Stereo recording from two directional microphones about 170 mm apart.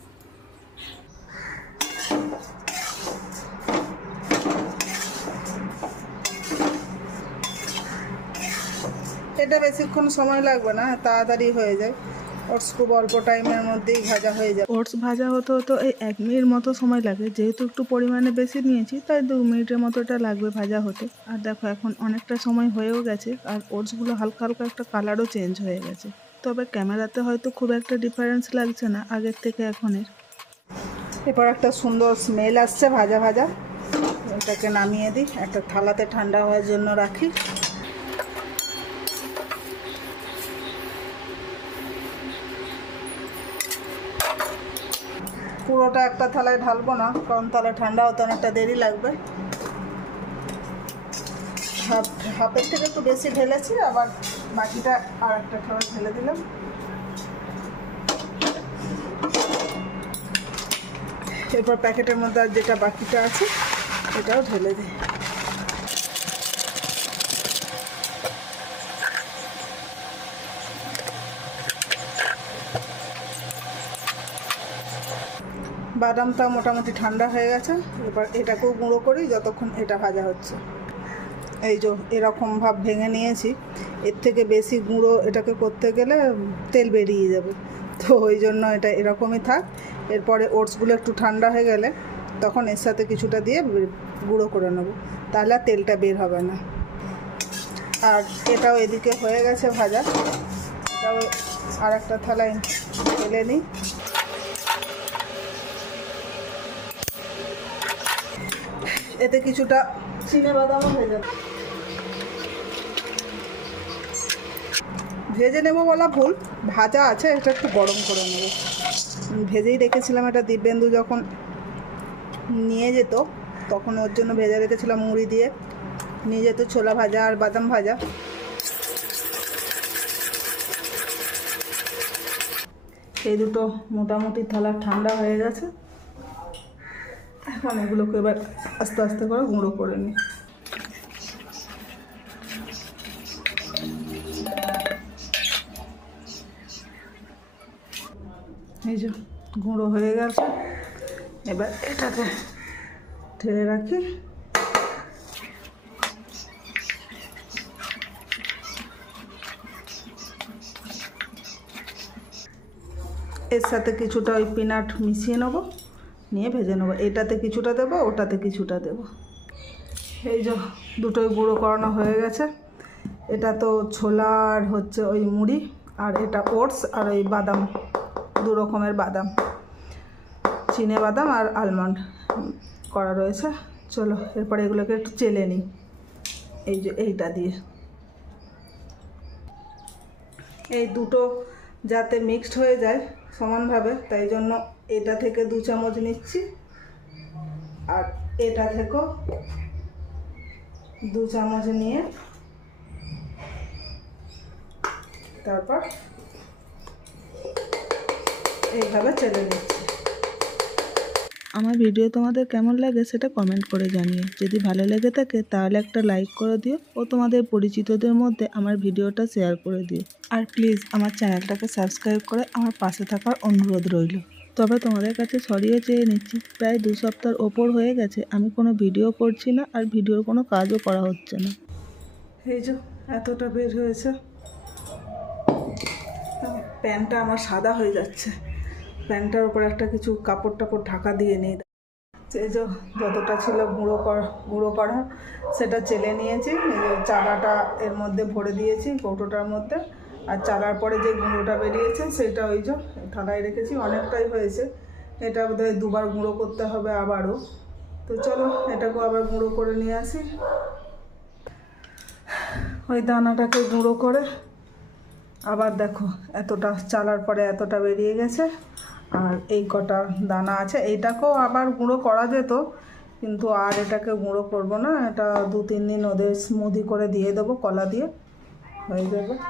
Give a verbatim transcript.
এটা বেশিক্ষণ সময় লাগবে না, তাড়াতাড়ি হয়ে যায়। ওটস খুব অল্প টাইমের মধ্যেই ভাজা হয়ে যায়। ওটস ভাজা হতে হতো এই এক মিনিট মতো সময় লাগে, যেহেতু একটু পরিমাণে বেশি নিয়েছি তাই দু মিনিটের মতো এটা লাগবে ভাজা হতে। আর দেখো এখন অনেকটা সময় হয়েও গেছে, আর ওটসগুলো হালকা হালকা একটা কালারও চেঞ্জ হয়ে গেছে। তবে ক্যামেরাতে হয়তো খুব একটা ডিফারেন্স লাগছে না আগের থেকে এখনের। এরপর একটা সুন্দর স্মেল আসছে ভাজা ভাজা, এটাকে নামিয়ে দিই, একটা থালাতে ঠান্ডা হওয়ার জন্য রাখি। পুরোটা একটা থালায় ঢালবো না, কারণ তাহলে ঠান্ডা হতে অনেকটা দেরি লাগবে। হাফ হাফের থেকে একটু বেশি ঢেলেছি, আবার বাকিটা আর একটা থালায় ঢেলে দিলাম। এরপর প্যাকেটের মধ্যে আর যেটা বাকিটা আছে এটাও ঢেলে দিই। বাদামটা মোটামুটি ঠান্ডা হয়ে গেছে, এবার এটাকেও গুঁড়ো করি যতক্ষণ এটা ভাজা হচ্ছে। এই যে এরকম ভাব ভেঙে নিয়েছি, এর থেকে বেশি গুঁড়ো এটাকে করতে গেলে তেল বেরিয়ে যাবে, তো ওই জন্য এটা এরকমই থাক। এরপরে ওটসগুলো একটু ঠান্ডা হয়ে গেলে তখন এর সাথে কিছুটা দিয়ে গুঁড়ো করে নেব, তাহলে তেলটা বের হবে না। আর এটাও এদিকে হয়ে গেছে ভাজা, এটাও আর একটা থালায় ঢেলে নিই। এতে কিছুটা চিনে বাদামও ভেজে ভেজে নেব বলা ভুল, ভাজা আছে, এটা একটু গরম করে নেব। ভেজেই রেখেছিলাম, এটা দিব্যেন্দু যখন নিয়ে যেত তখন ওর জন্য ভেজে রেখেছিলাম মুড়ি দিয়ে, নিয়ে যেত ছোলা ভাজা আর বাদাম ভাজা। এই দুটো মোটামুটি থালা ঠান্ডা হয়ে গেছে, এখন এগুলোকে এবার আস্তে আস্তে করে গুঁড়ো করে নিই। এই যে গুঁড়ো হয়ে গেছে, এবার এটাকে ঢেলে রাখি। এর সাথে কিছুটা ওই পিনাট মিশিয়ে নেবো, নিয়ে ভেজে নেবো। এটাতে কিছুটা দেবো, ওটাতে কিছুটা দেবো। এই যে দুটোই গুঁড়ো করানো হয়ে গেছে। এটা তো ছোলা আর হচ্ছে ওই মুড়ি, আর এটা ওটস আর ওই বাদাম, দু রকমের বাদাম, চিনে বাদাম আর আলমন্ড করা রয়েছে। চলো এরপরে এগুলোকে একটু চেলে নিই, এই যে এইটা দিয়ে। এই দুটো যাতে মিক্সড হয়ে যায় সমানভাবে, তাই জন্য এটা থেকে দু চামচ নিচ্ছি, আর এটা থেকেও দু চামচ নিয়ে তারপর এইভাবে চেলে নিচ্ছি। আমার ভিডিও তোমাদের কেমন লাগে সেটা কমেন্ট করে জানিও। যদি ভালো লেগে থাকে তাহলে একটা লাইক করে দিও, ও তোমাদের পরিচিতদের মধ্যে আমার ভিডিওটা শেয়ার করে দিও। আর প্লিজ আমার চ্যানেলটাকে সাবস্ক্রাইব করে আমার পাশে থাকার অনুরোধ রইল। তবে তোমাদের কাছে সরিয়ে চেয়ে নিচ্ছি, প্রায় দু সপ্তাহের ওপর হয়ে গেছে আমি কোনো ভিডিও করছি না, আর ভিডিওর কোনো কাজও করা হচ্ছে না। এই যে এতটা বের হয়েছে, প্যানটা আমার সাদা হয়ে যাচ্ছে, প্যানটার উপর একটা কিছু কাপড় টাপড় ঢাকা দিয়ে নিই। এই যে যতটা ছিল গুঁড়ো করা গুঁড়ো করা সেটা চেলে নিয়েছি, এই যে চালাটা এর মধ্যে ভরে দিয়েছি কৌটোটার মধ্যে, আর চালার পরে যে গুঁড়োটা বেরিয়েছে সেটা ওই যে থালায় রেখেছি, অনেকটাই হয়েছে। এটা বোধহয় দুবার গুঁড়ো করতে হবে আবারও, তো চলো এটাকেও আবার গুঁড়ো করে নিয়ে আসি। ওই দানাটাকে গুঁড়ো করে আবার দেখো এতটা চালার পরে এতটা বেরিয়ে গেছে, আর এই কটা দানা আছে, এইটাকেও আবার গুঁড়ো করা যেত, কিন্তু আর এটাকে গুঁড়ো করব না। এটা দু তিন দিন ওদের স্মুদি করে দিয়ে দেবো, কলা দিয়ে হয়ে যাবে।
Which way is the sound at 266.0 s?
25° right (ahead or behind).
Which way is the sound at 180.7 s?
5° right (ahead or behind).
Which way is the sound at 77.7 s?
50° right (ahead or behind).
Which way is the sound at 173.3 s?
20° right (ahead or behind).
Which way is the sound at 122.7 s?
55° right (ahead or behind).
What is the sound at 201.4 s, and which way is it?
Speech, 55° left (ahead or behind).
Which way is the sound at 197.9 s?
60° left (ahead or behind).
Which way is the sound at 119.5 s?
55° right (ahead or behind).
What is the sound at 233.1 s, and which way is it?
A woman's voice, 65° left (ahead or behind).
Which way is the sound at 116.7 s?
60° right (ahead or behind).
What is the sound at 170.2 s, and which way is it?
Speech, 10° right (ahead or behind).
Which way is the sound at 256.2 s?
15° right (ahead or behind).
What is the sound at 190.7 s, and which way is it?
Speech, 75° left (ahead or behind).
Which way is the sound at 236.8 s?
75° left (ahead or behind).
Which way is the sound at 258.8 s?
15° right (ahead or behind).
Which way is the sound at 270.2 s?
Centre (ahead or behind).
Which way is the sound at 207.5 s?
15° left (ahead or behind).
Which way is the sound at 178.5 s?
5° right (ahead or behind).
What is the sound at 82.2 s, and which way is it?
Speech, 45° right (ahead or behind).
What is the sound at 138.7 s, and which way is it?
Speech, 30° left (ahead or behind).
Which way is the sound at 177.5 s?
5° left (ahead or behind).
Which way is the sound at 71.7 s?
10° right (ahead or behind).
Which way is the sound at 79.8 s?
55° right (ahead or behind).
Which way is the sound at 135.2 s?
5° left (ahead or behind).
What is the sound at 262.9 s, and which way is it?
Speech, 15° left (ahead or behind).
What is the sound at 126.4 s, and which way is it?
Speech, 55° right (ahead or behind).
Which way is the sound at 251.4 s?
5° right (ahead or behind).